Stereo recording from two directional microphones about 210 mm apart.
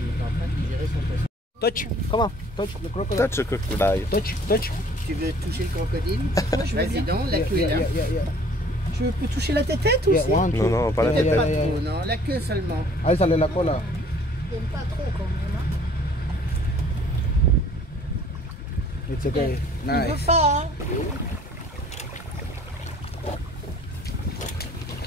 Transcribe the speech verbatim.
Touch, comment? Touch le crocodile. Touch le crocodile. Touch, touch. Tu veux toucher le crocodile? Vas-y donc, la queue est là. Tu peux toucher la tête aussi? Non, non, pas la tête. Pas trop, non, la queue seulement. Ah, ça la cola. J'aime pas trop quand même. It's okay. Nice. Il veut pas, hein?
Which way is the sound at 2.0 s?
20° left (ahead or behind).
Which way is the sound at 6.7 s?
50° right (ahead or behind).